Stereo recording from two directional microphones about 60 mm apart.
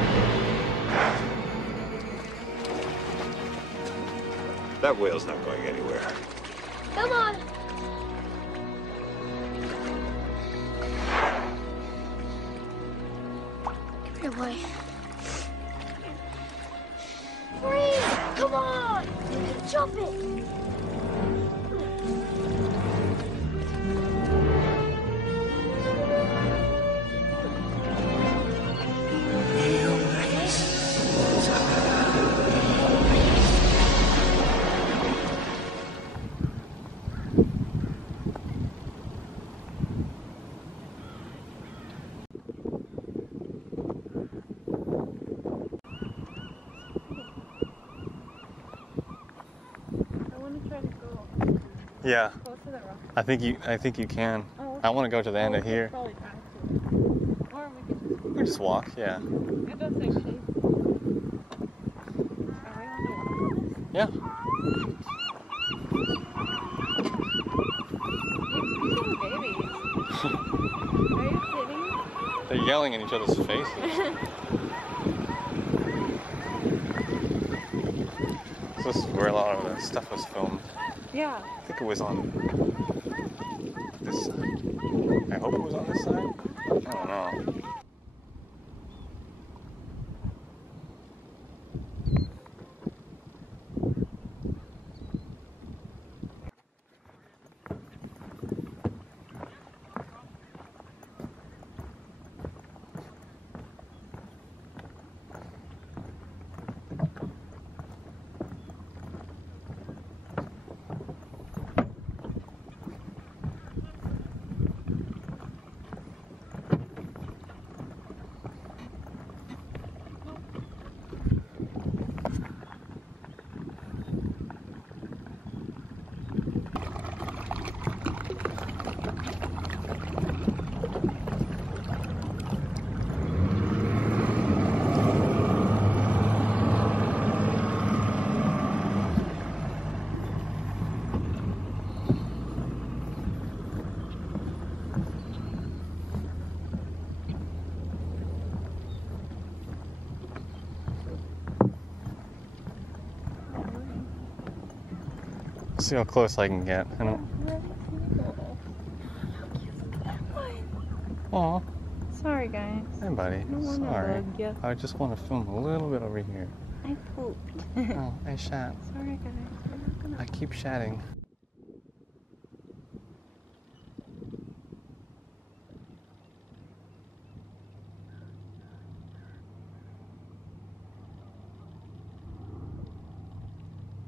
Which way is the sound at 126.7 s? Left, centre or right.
Right.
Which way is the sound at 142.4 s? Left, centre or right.
Centre.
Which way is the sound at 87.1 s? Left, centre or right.
Centre.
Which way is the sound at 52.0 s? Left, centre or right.
Centre.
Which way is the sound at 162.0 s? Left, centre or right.
Centre.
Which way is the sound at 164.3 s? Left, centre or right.
Centre.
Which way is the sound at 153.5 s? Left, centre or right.
Centre.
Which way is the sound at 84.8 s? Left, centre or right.
Right.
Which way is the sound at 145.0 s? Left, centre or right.
Centre.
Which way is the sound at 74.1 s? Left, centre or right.
Centre.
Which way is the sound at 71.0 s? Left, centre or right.
Centre.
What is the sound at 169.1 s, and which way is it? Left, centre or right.
Boat, centre.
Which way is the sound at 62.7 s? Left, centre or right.
Centre.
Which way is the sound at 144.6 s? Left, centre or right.
Centre.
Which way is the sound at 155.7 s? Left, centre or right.
Centre.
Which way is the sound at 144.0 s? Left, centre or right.
Centre.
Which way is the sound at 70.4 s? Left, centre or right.
Centre.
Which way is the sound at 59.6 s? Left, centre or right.
Centre.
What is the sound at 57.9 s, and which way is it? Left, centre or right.
Boat, centre.